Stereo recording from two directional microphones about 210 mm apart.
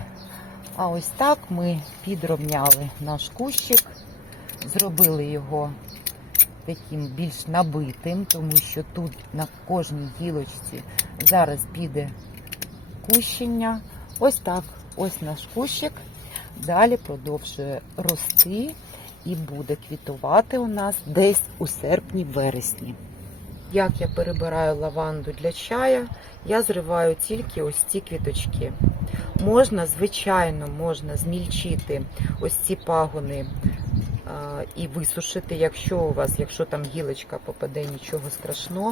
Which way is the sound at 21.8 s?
30° left (ahead or behind).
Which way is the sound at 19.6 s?
20° left (ahead or behind).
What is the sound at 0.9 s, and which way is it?
Speech, 20° left (ahead or behind).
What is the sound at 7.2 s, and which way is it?
Speech, 15° left (ahead or behind).